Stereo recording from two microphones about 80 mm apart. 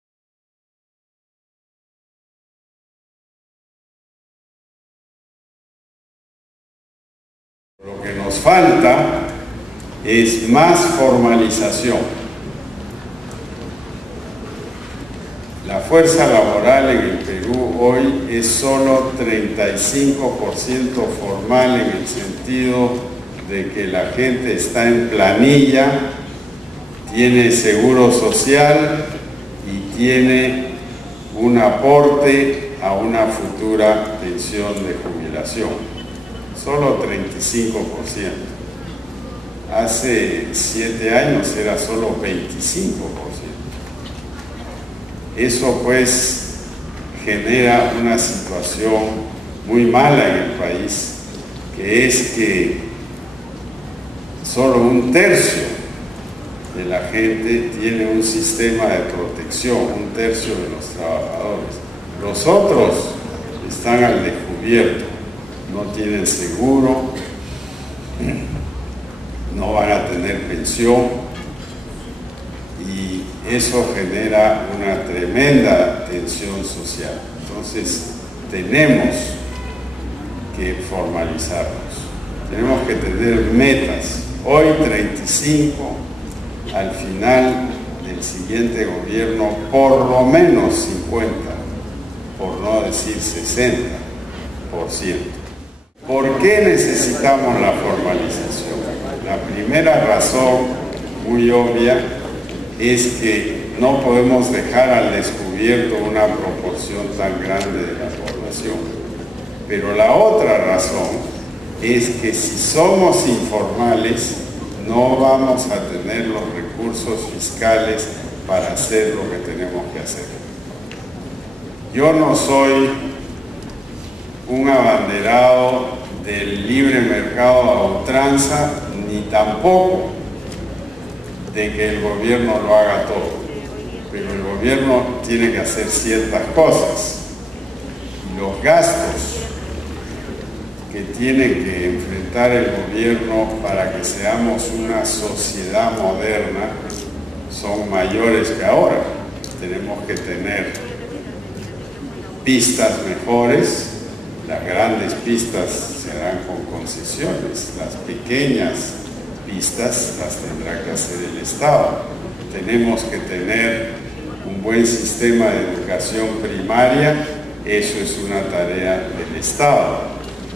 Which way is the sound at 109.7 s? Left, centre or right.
Centre.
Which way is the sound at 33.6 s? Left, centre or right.
Centre.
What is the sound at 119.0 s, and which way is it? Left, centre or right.
A man's voice, centre.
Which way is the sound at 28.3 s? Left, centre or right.
Right.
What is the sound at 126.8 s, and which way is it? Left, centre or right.
A man's voice, centre.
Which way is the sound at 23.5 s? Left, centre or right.
Centre.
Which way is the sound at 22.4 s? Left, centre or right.
Right.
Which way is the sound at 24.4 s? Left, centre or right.
Right.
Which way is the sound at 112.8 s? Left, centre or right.
Right.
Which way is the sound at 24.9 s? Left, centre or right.
Centre.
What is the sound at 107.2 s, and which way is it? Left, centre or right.
A man's voice, centre.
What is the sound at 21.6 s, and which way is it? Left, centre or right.
A man's voice, centre.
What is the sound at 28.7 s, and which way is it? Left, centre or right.
A man's voice, centre.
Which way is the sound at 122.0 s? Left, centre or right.
Centre.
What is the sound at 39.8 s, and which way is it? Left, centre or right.
A man's voice, right.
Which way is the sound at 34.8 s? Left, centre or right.
Centre.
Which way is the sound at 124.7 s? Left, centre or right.
Centre.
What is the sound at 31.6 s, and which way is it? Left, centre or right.
A man's voice, centre.